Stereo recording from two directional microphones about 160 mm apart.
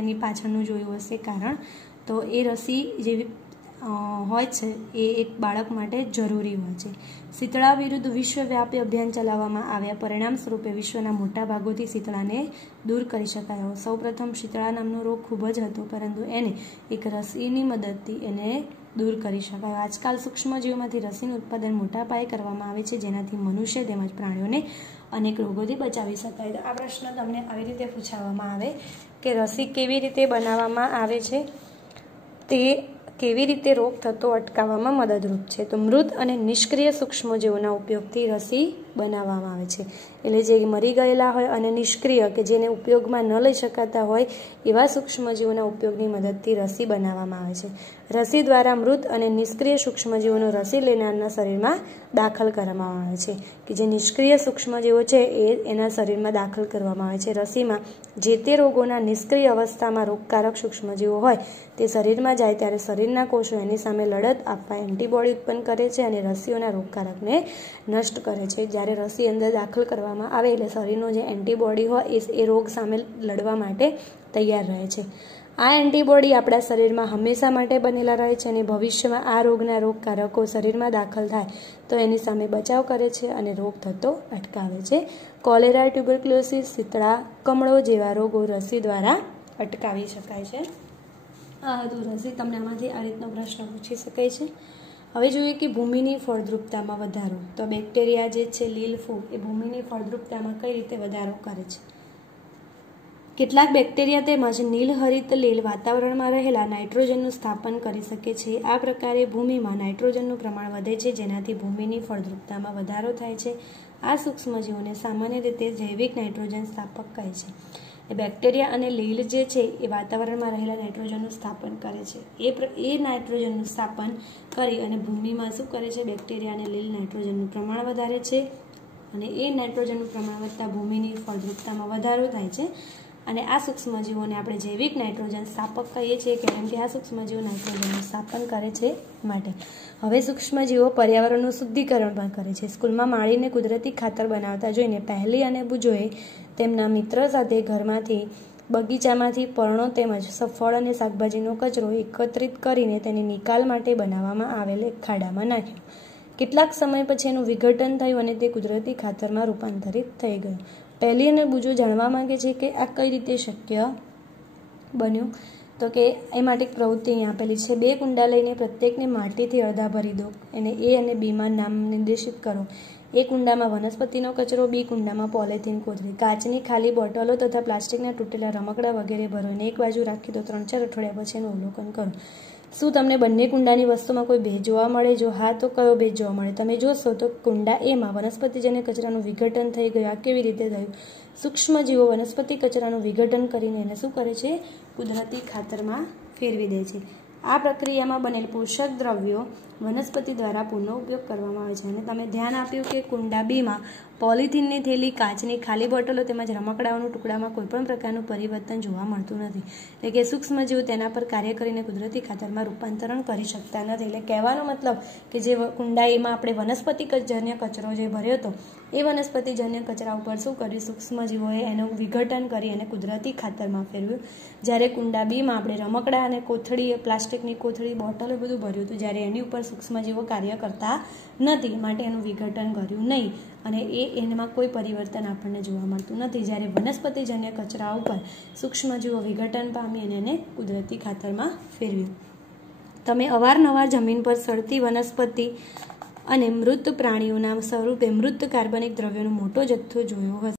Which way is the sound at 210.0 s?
15° left (ahead or behind).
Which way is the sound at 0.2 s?
20° left (ahead or behind).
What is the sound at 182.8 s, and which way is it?
A woman's voice, 25° left (ahead or behind).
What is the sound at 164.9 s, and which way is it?
A woman's voice, 20° left (ahead or behind).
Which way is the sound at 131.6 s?
30° left (ahead or behind).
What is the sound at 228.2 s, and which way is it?
A woman's voice, 25° left (ahead or behind).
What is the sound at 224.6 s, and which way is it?
A woman's voice, 20° left (ahead or behind).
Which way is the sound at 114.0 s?
30° left (ahead or behind).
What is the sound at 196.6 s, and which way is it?
A woman's voice, 25° left (ahead or behind).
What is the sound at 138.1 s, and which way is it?
A woman's voice, 20° left (ahead or behind).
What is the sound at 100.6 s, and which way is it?
A woman's voice, 35° left (ahead or behind).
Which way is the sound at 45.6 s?
20° left (ahead or behind).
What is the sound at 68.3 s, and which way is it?
A woman's voice, 20° left (ahead or behind).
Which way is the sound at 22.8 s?
25° left (ahead or behind).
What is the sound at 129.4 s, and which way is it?
A woman's voice, 25° left (ahead or behind).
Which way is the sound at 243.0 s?
20° left (ahead or behind).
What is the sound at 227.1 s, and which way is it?
A woman's voice, 15° right (ahead or behind).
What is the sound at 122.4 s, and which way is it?
A woman's voice, 35° left (ahead or behind).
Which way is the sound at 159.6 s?
25° left (ahead or behind).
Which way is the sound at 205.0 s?
15° left (ahead or behind).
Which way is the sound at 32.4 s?
10° left (ahead or behind).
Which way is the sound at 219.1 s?
20° left (ahead or behind).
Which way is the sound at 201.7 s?
20° left (ahead or behind).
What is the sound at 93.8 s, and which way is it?
A woman's voice, 40° left (ahead or behind).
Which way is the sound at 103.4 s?
30° left (ahead or behind).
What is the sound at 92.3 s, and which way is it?
A woman's voice, 30° left (ahead or behind).